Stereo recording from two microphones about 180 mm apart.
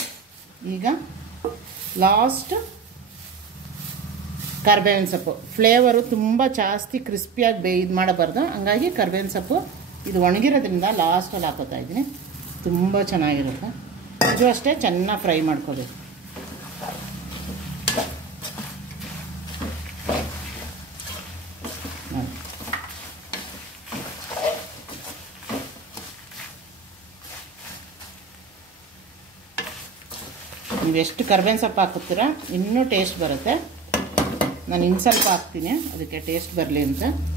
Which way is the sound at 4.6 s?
55° right (ahead or behind).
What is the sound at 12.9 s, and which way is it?
Speech, 60° right (ahead or behind).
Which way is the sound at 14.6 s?
45° right (ahead or behind).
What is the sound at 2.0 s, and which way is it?
Speech, 60° right (ahead or behind).